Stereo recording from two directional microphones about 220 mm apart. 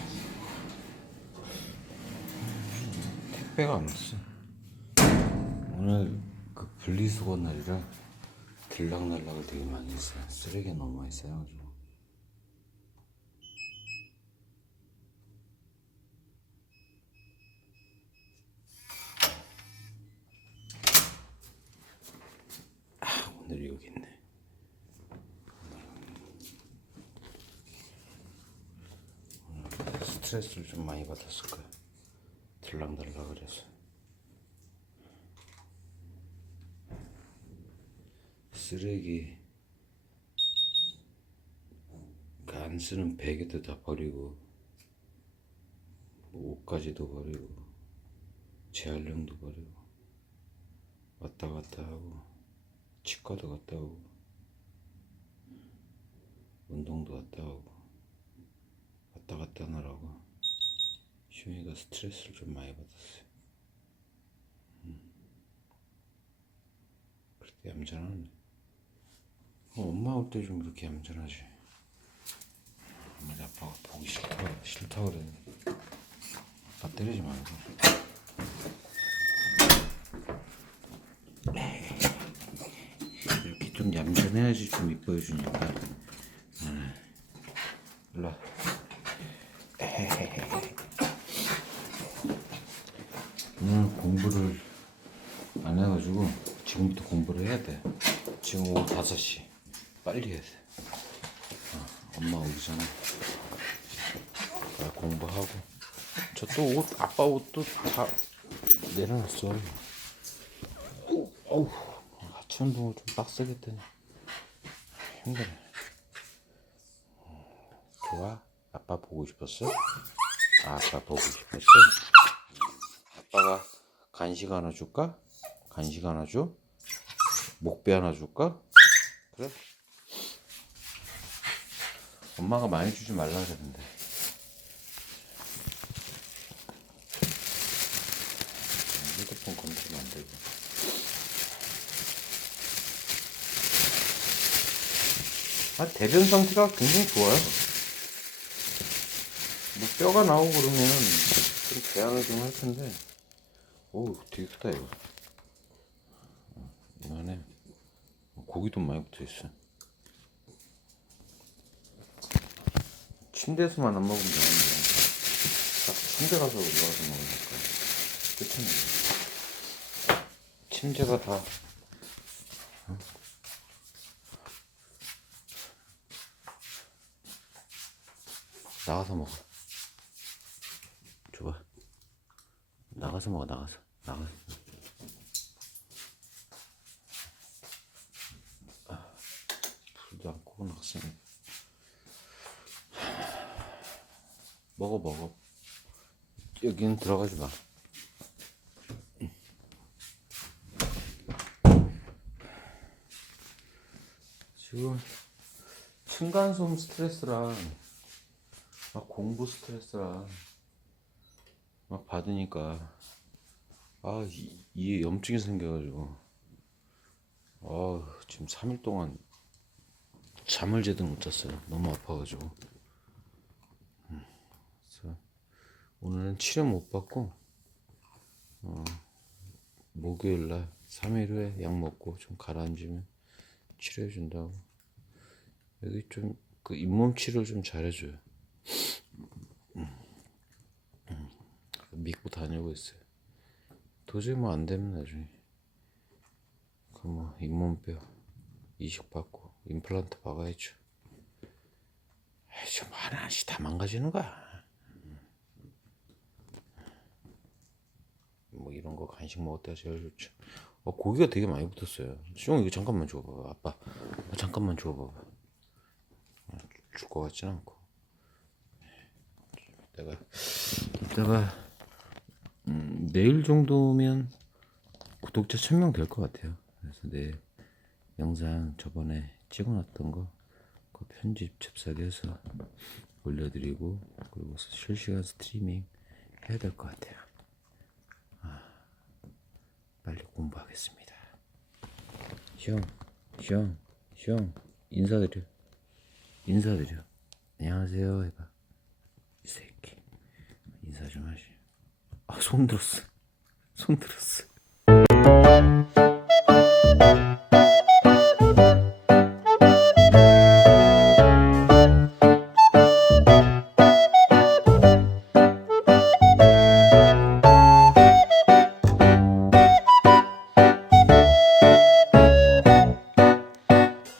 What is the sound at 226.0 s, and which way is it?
Speech, centre (ahead or behind).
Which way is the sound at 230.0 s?
Centre (ahead or behind).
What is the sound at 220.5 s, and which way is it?
Speech, centre (ahead or behind).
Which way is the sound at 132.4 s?
Centre (ahead or behind).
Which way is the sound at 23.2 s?
10° left (ahead or behind).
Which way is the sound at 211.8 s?
5° right (ahead or behind).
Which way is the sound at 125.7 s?
Centre (ahead or behind).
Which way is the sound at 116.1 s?
Centre (ahead or behind).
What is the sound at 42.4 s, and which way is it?
Speech, 5° right (ahead or behind).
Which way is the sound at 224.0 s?
Centre (ahead or behind).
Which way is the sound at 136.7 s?
5° left (ahead or behind).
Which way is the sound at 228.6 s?
Centre (ahead or behind).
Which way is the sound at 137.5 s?
45° left (ahead or behind).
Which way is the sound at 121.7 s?
10° right (ahead or behind).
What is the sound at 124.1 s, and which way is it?
Speech, centre (ahead or behind).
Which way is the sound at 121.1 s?
15° left (ahead or behind).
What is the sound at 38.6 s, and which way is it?
Speech, 5° right (ahead or behind).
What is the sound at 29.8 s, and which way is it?
Speech, 10° right (ahead or behind).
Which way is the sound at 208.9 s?
5° right (ahead or behind).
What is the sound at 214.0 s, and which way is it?
Speech, centre (ahead or behind).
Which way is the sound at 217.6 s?
Centre (ahead or behind).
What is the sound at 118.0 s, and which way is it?
Speech, centre (ahead or behind).